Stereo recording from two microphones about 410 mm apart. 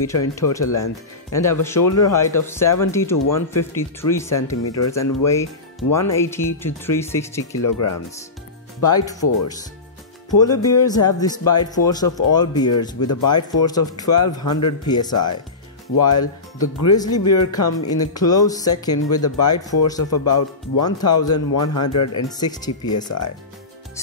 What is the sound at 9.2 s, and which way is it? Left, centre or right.
Speech, left.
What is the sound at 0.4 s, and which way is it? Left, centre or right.
Speech, centre.